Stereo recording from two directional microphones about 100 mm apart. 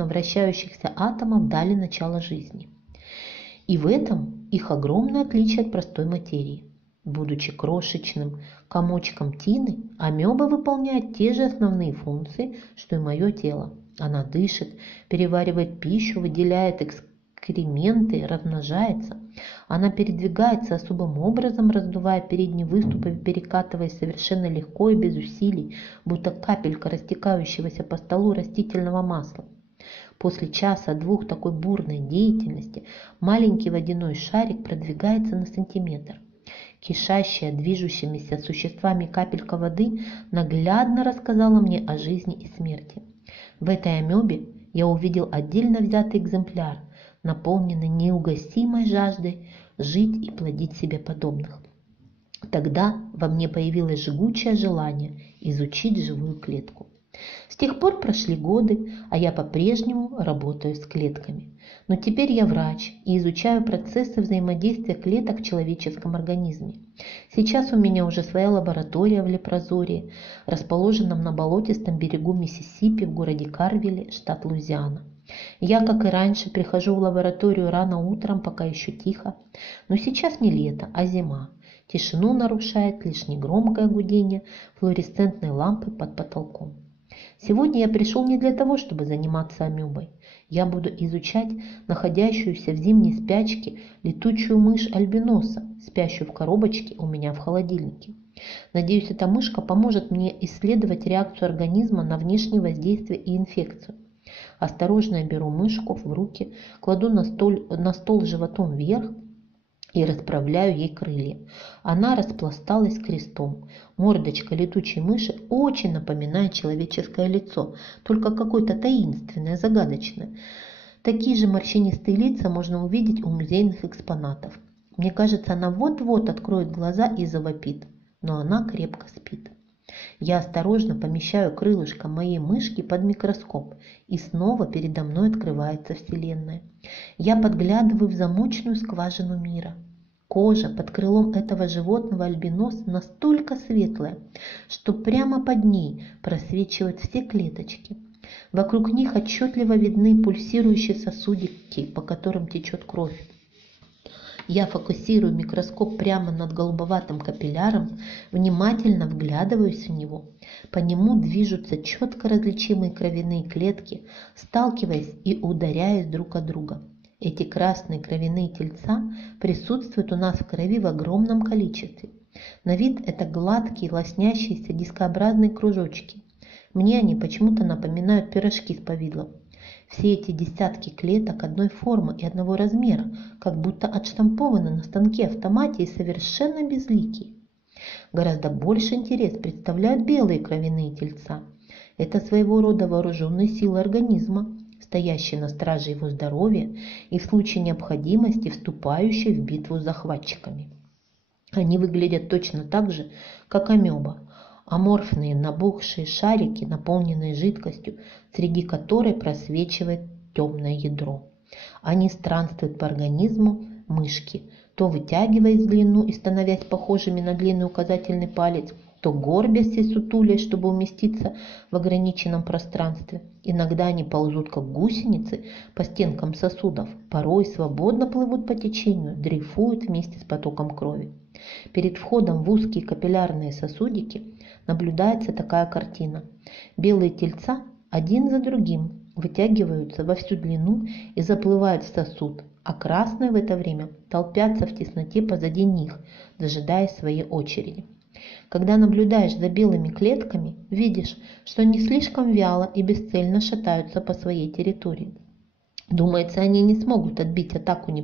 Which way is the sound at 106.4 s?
50° right (ahead or behind).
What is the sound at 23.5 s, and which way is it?
Speech, 25° right (ahead or behind).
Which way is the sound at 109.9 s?
25° right (ahead or behind).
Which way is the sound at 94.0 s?
30° right (ahead or behind).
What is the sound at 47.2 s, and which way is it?
A woman's voice, 25° right (ahead or behind).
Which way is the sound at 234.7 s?
35° right (ahead or behind).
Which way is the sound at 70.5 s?
35° right (ahead or behind).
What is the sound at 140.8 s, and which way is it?
A woman's voice, 25° right (ahead or behind).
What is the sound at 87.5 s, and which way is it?
A woman's voice, 25° right (ahead or behind).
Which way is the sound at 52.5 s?
25° right (ahead or behind).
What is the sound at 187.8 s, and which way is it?
Speech, 25° right (ahead or behind).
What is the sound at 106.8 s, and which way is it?
A woman's voice, 35° right (ahead or behind).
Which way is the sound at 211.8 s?
25° right (ahead or behind).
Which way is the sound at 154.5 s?
40° right (ahead or behind).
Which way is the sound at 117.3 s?
35° right (ahead or behind).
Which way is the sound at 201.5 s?
20° right (ahead or behind).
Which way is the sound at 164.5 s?
30° right (ahead or behind).